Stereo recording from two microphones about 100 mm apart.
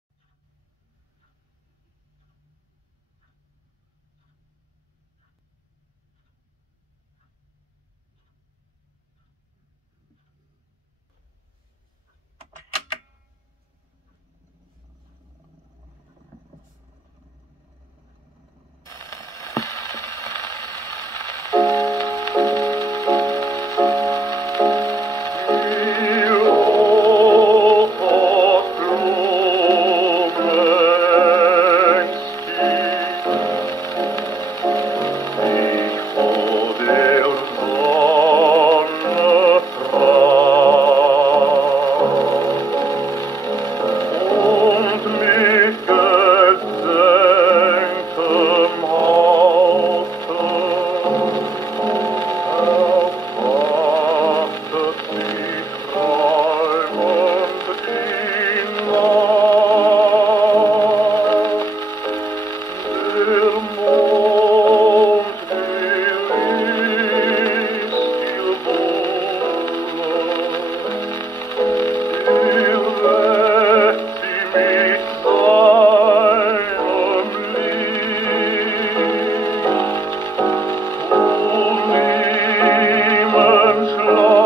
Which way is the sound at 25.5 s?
30° left (ahead or behind).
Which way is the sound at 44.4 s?
20° left (ahead or behind).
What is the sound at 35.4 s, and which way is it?
Music, 25° left (ahead or behind).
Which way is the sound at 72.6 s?
20° left (ahead or behind).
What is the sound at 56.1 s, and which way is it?
Music, 25° left (ahead or behind).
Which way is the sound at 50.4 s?
25° left (ahead or behind).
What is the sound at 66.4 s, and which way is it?
Music, 25° left (ahead or behind).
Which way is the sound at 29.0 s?
30° left (ahead or behind).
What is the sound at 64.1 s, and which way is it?
Music, 35° right (ahead or behind).